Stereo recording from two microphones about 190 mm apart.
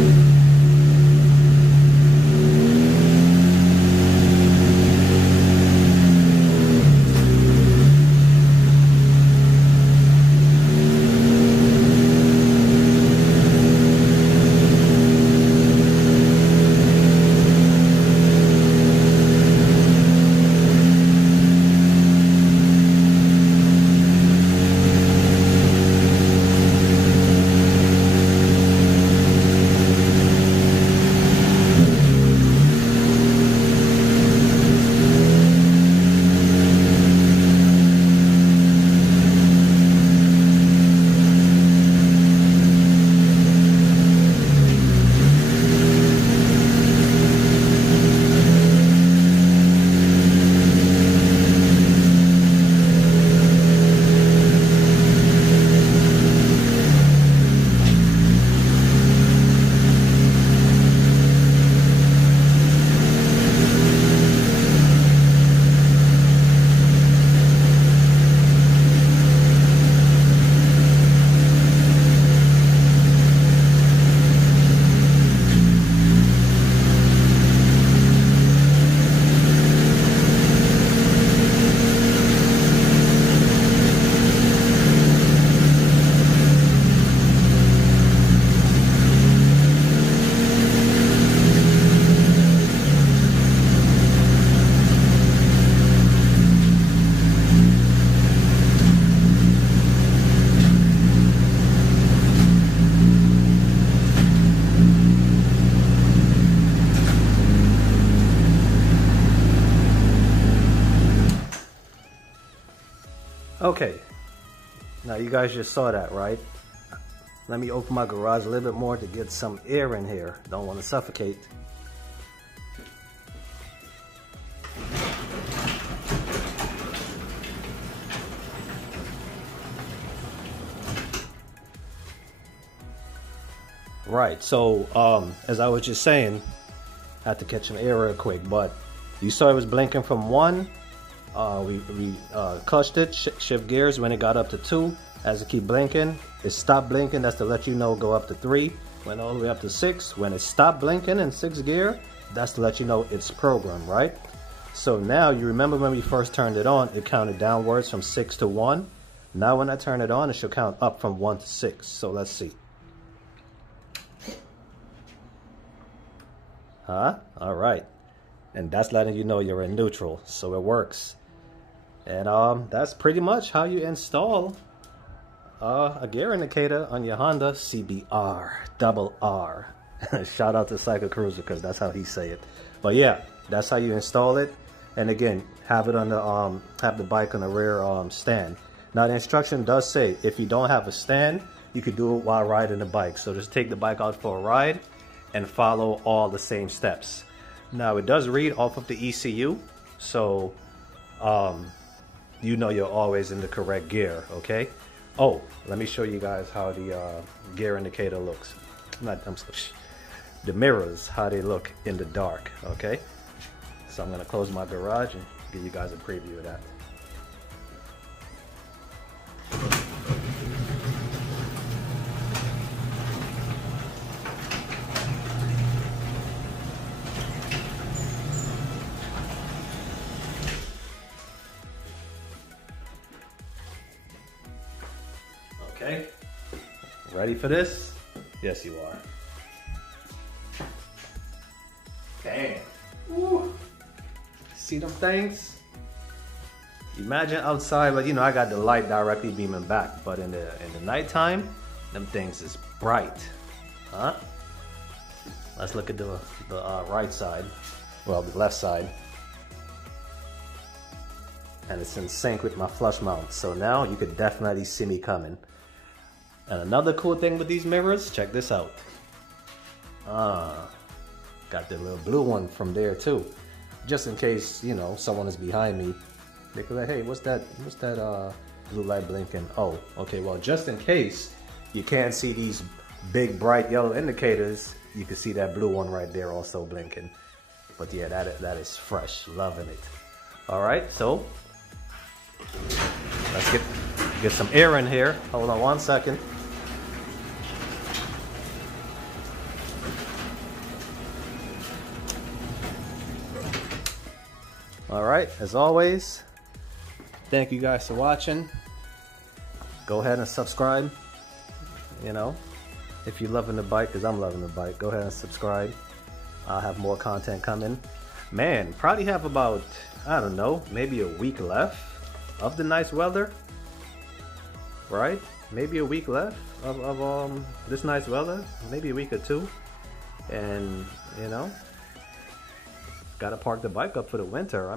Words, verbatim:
Okay, now you guys just saw that, right? Let me open my garage a little bit more to get some air in here. Don't want to suffocate. Right, so um, as I was just saying, I had to catch some air real quick, but you saw it was blinking from one. Uh, we we uh, clutched it, sh shift gears when it got up to two. As it keep blinking, it stopped blinking. That's to let you know go up to three. Went all the way up to six. When it stopped blinking in sixth gear, that's to let you know it's programmed, right? So now you remember when we first turned it on, it counted downwards from six to one. Now when I turn it on, it should count up from one to six. So let's see. Huh? All right. and that's letting you know you're in neutral, so it works. And um, that's pretty much how you install uh, a gear indicator on your Honda C B R, double R. Shout out to Cycle Cruiser, because that's how he say it. But yeah, that's how you install it. And again, have it on the um, have the bike on the rear um, stand. Now the instruction does say if you don't have a stand, you could do it while riding the bike. So just take the bike out for a ride and follow all the same steps. Now it does read off of the E C U, so um, you know you're always in the correct gear, okay? Oh, let me show you guys how the uh, gear indicator looks. Not, I'm sorry, the mirrors, how they look in the dark, okay? So I'm gonna close my garage and give you guys a preview of that. Okay, ready for this? Yes, you are. Damn. Woo. See them things? Imagine outside, but you know, I got the light directly beaming back, but in the in the nighttime, them things is bright. Huh? Let's look at the, the uh, right side, well, the left side. And it's in sync with my flush mount, so now you could definitely see me coming. And another cool thing with these mirrors, check this out. Ah, got the little blue one from there too. Just in case, you know, someone is behind me. They could be like, hey, what's that, what's that uh, blue light blinking? Oh, okay, well, just in case you can't see these big bright yellow indicators, you can see that blue one right there also blinking. But yeah, that, that is fresh, loving it. All right, so let's get, get some air in here. Hold on one second. All right, as always, thank you guys for watching. Go ahead and subscribe, you know, if you're loving the bike, because I'm loving the bike. Go ahead and subscribe. I'll have more content coming. Man, probably have about, I don't know, maybe a week left of the nice weather, right? Maybe a week left of, of um this nice weather, maybe a week or two. And, you know, gotta park the bike up for the winter.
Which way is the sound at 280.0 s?
30° right (ahead or behind).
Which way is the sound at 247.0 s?
Centre (ahead or behind).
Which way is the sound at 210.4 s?
15° left (ahead or behind).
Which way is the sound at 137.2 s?
25° right (ahead or behind).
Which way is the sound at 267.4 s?
40° right (ahead or behind).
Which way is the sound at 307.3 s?
35° right (ahead or behind).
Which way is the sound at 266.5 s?
25° right (ahead or behind).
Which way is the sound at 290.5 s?
10° right (ahead or behind).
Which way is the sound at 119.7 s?
15° right (ahead or behind).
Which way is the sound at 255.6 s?
5° right (ahead or behind).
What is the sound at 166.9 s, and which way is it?
Speech, 20° right (ahead or behind).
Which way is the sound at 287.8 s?
20° right (ahead or behind).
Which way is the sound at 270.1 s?
20° right (ahead or behind).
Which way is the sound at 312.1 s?
10° right (ahead or behind).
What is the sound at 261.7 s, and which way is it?
Speech, 15° right (ahead or behind).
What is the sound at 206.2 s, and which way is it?
Speech, 5° right (ahead or behind).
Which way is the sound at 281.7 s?
20° right (ahead or behind).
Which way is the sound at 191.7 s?
15° right (ahead or behind).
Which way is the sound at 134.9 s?
40° right (ahead or behind).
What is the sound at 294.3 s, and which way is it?
Speech, 10° right (ahead or behind).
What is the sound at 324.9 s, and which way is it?
Speech, 5° left (ahead or behind).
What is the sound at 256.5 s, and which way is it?
Speech, 20° right (ahead or behind).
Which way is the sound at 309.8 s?
15° right (ahead or behind).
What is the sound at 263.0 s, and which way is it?
Speech, 15° right (ahead or behind).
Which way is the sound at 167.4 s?
25° right (ahead or behind).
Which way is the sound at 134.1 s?
20° right (ahead or behind).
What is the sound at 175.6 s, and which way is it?
Speech, 35° right (ahead or behind).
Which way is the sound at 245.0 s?
10° right (ahead or behind).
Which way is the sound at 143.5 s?
30° right (ahead or behind).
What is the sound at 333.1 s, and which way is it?
Speech, 10° left (ahead or behind).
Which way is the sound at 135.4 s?
25° right (ahead or behind).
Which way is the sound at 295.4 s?
15° right (ahead or behind).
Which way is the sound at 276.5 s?
20° right (ahead or behind).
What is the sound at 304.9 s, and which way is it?
Speech, 15° right (ahead or behind).